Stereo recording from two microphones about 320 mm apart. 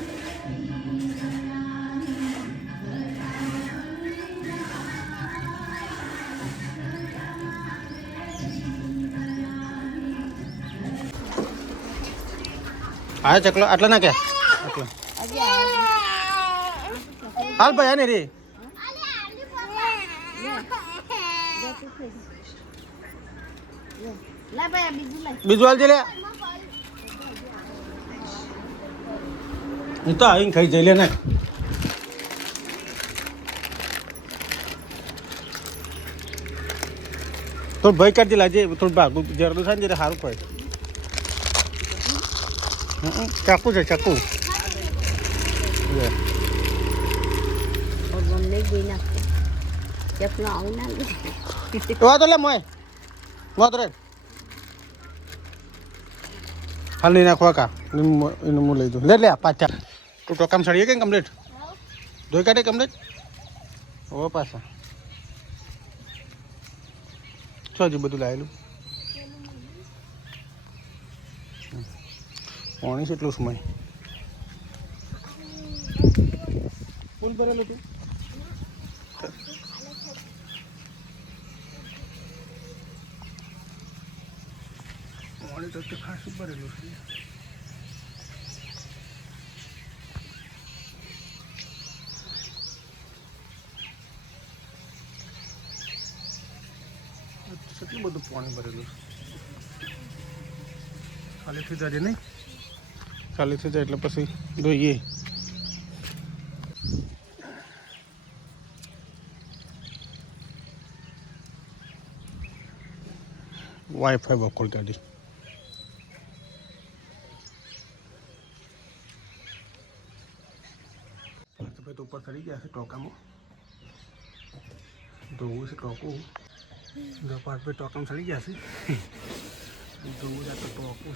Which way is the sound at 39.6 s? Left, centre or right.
Centre.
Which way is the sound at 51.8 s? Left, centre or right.
Centre.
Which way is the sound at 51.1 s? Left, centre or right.
Centre.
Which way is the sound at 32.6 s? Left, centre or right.
Left.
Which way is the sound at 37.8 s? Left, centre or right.
Centre.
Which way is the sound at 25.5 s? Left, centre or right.
Centre.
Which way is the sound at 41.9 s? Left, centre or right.
Left.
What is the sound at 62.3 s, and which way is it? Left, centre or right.
Speech, centre.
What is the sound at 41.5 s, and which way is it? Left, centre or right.
Crumpling, centre.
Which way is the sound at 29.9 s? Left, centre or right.
Centre.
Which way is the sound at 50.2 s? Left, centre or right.
Centre.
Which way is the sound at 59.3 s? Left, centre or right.
Centre.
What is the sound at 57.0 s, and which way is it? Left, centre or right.
Speech, centre.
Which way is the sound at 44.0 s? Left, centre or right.
Left.